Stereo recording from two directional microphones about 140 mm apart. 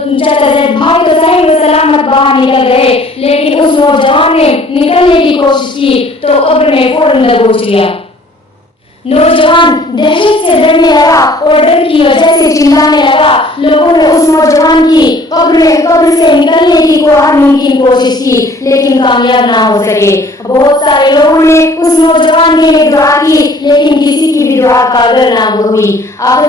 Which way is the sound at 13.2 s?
40° left (ahead or behind).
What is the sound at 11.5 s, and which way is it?
Speech, 40° left (ahead or behind).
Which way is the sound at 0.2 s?
40° left (ahead or behind).